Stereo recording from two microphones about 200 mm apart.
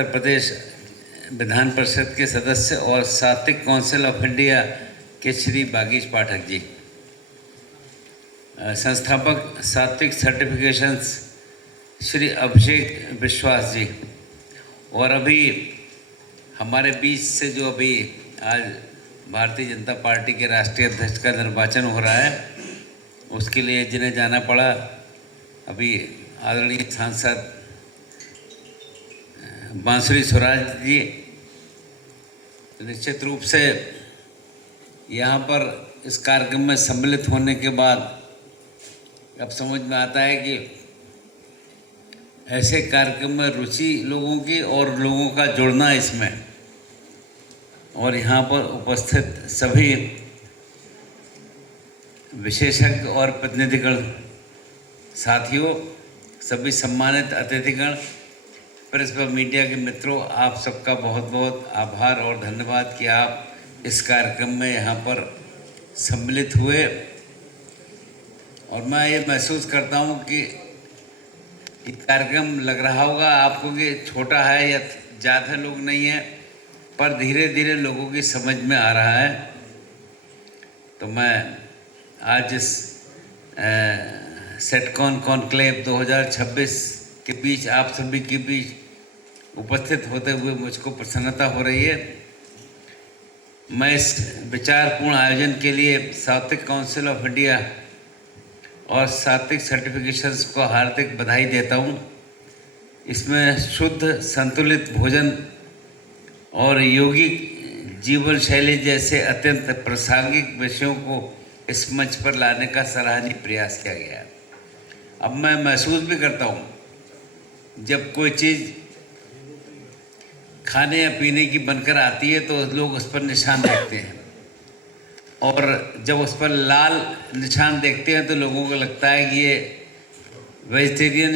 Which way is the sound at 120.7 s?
90° left.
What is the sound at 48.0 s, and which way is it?
Speech, 60° left (ahead or behind).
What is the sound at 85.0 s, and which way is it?
A man's voice, 90° left.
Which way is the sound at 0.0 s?
65° left (ahead or behind).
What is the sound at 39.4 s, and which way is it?
A man's voice, 60° left (ahead or behind).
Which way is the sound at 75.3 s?
75° left (ahead or behind).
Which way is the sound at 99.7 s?
90° left.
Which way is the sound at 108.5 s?
90° left.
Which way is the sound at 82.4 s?
55° left (ahead or behind).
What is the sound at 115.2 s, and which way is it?
A man's voice, 90° left.